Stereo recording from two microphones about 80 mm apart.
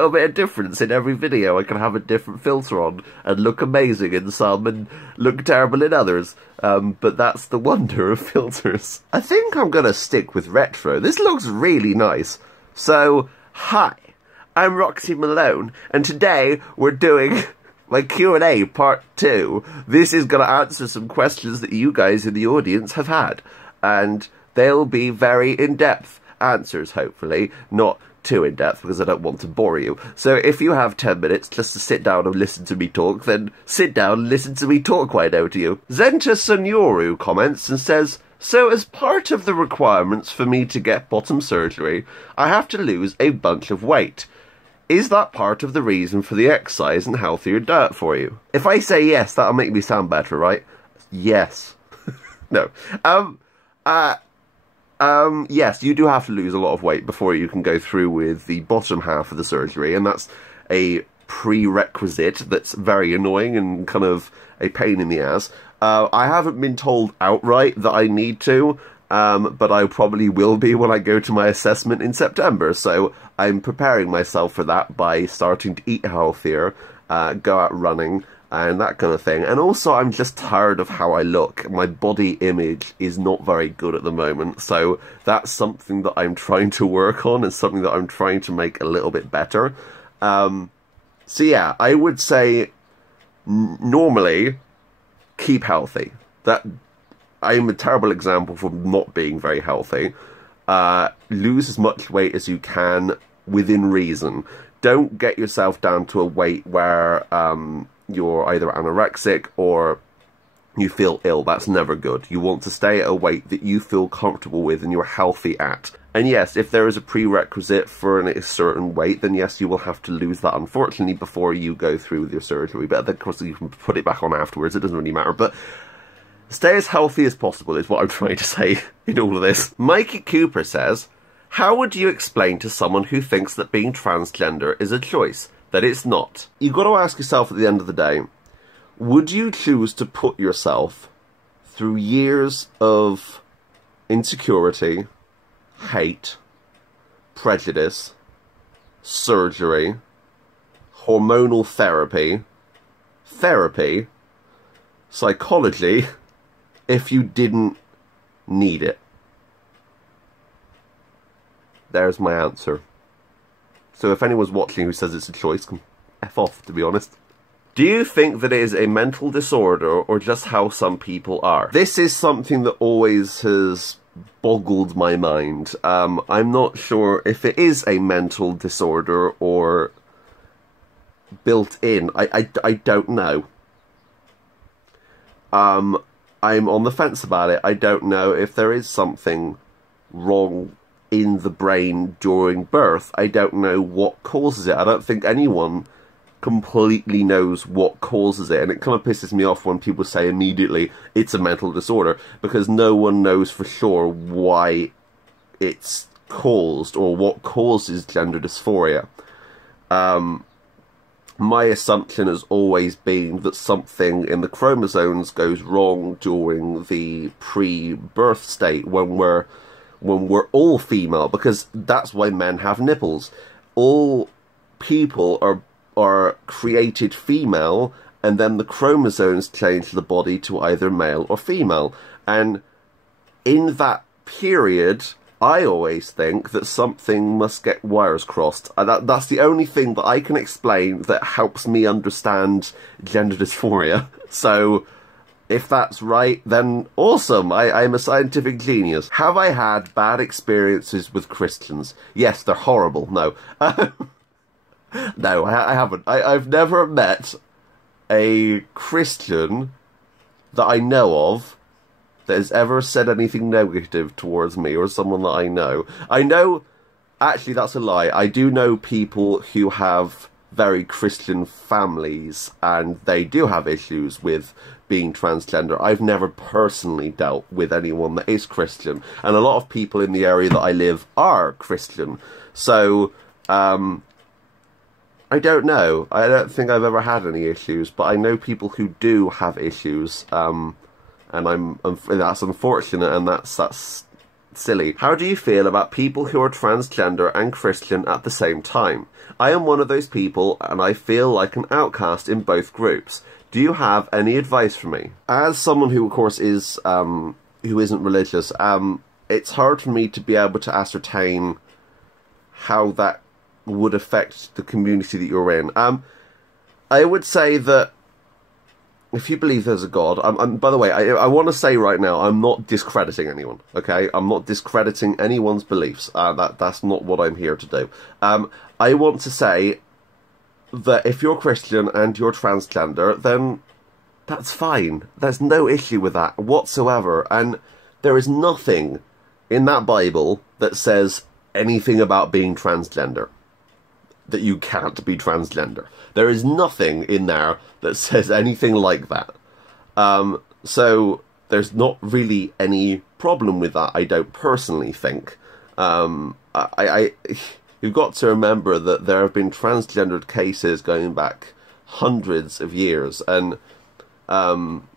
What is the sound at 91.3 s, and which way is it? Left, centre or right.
Speech, right.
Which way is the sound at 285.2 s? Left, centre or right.
Right.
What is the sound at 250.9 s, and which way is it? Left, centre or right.
Speech, right.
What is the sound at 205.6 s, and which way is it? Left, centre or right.
Speech, right.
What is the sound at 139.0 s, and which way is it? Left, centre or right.
Speech, right.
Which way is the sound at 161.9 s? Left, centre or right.
Right.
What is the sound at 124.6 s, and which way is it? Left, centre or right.
Speech, right.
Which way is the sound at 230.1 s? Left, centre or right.
Right.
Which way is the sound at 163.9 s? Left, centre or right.
Right.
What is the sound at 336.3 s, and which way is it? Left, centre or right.
Speech, right.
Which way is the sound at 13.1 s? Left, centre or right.
Right.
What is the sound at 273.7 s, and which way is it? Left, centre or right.
Speech, right.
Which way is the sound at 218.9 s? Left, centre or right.
Right.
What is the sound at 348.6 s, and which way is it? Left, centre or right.
Speech, right.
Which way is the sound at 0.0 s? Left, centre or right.
Right.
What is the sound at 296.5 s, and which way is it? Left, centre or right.
Speech, right.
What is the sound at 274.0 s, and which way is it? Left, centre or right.
Speech, right.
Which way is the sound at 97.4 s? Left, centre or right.
Right.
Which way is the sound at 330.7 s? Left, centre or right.
Right.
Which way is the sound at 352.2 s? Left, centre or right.
Right.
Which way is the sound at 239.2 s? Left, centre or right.
Right.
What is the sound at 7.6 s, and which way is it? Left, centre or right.
Speech, right.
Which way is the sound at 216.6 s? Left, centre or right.
Right.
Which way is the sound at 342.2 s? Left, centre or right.
Right.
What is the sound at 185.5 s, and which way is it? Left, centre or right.
Speech, right.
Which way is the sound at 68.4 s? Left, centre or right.
Right.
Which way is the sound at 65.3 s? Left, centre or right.
Right.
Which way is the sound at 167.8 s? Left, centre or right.
Right.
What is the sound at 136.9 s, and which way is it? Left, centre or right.
Speech, right.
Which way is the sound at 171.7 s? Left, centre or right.
Right.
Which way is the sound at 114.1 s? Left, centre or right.
Right.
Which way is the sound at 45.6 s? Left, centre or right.
Centre.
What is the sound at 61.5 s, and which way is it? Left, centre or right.
Speech, right.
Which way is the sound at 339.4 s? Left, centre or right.
Right.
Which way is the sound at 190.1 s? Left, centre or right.
Right.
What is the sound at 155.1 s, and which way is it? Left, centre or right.
Speech, right.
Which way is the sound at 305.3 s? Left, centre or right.
Right.